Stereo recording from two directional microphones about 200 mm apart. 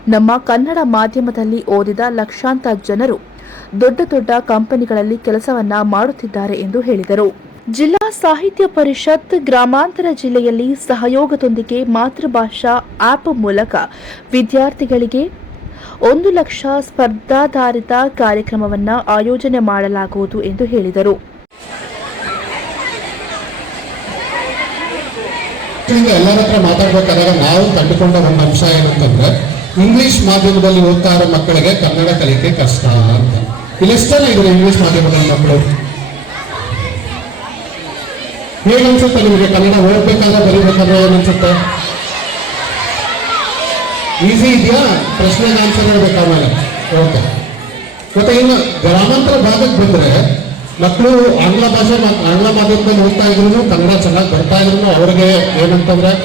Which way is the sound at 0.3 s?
15° left (ahead or behind).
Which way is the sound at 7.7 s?
Centre (ahead or behind).